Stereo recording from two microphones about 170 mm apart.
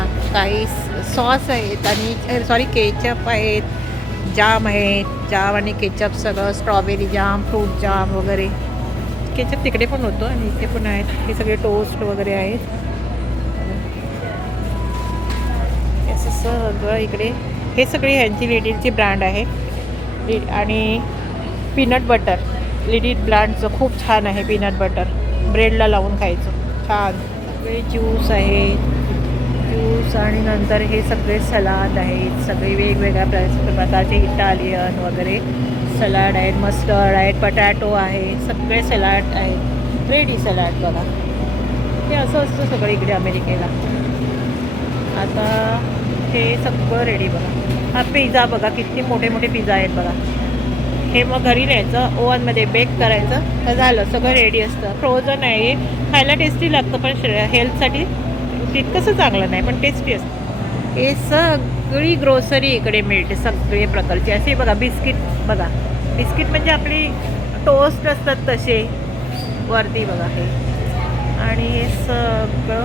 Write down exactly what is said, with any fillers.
काही सॉस आहेत आणि सॉरी केचप आहेत, जाम आहेत, जाम आणि केचप सगळं, स्ट्रॉबेरी जाम, फ्रूट जाम वगैरे. केचप तिकडे पण होतं आणि इथे पण आहेत. हे सगळे टोस्ट वगैरे आहेत. असं सगळं इकडे हे सगळे ह्यांची लिडिलची ब्रँड आहे. आणि पीनट बटर, लिडिल ब्रँडचं खूप छान आहे. पीनट बटर ब्रेडला लावून खायचं छान. सगळे ज्यूस आहेत, ज्यूस आणि नंतर हे सगळे सलाद आहेत. सगळे वेगवेगळ्या प्रकारचे इटालियन वगैरे सलाड आहेत, मस्टर्ड आहेत, पटॅटो आहे, सगळे सलाड आहेत. रेडी सलाड बघा, हे असं असतं सगळं इकडे अमेरिकेला. आता हे सगळं रेडी बघा. हा पिझ्झा बघा, किती मोठे मोठे पिझ्झा आहेत बघा. हे मग घरी न्यायचं, ओव्हनमध्ये बेक करायचं तर झालं, सगळं रेडी असतं. फ्रोझन आहे, खायला टेस्टी लागतं पण हेल्थसाठी तितकंसं चांगलं नाही पण टेस्टी असतं. हे सगळी ग्रोसरी इकडे मिळते, सगळे प्रकारचे. असे बघा बिस्किट बघा, बिस्किट म्हणजे आपली टोस्ट असतात तसे वरती बघा हे. आणि हे सगळं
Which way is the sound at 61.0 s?
15° right (ahead or behind).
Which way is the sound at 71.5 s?
15° right (ahead or behind).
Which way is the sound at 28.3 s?
10° right (ahead or behind).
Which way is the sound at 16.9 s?
10° right (ahead or behind).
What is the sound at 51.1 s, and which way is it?
Speech, 10° right (ahead or behind).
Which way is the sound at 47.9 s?
10° right (ahead or behind).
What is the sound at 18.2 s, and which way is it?
Speech, centre (ahead or behind).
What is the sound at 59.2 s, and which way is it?
Speech, 5° right (ahead or behind).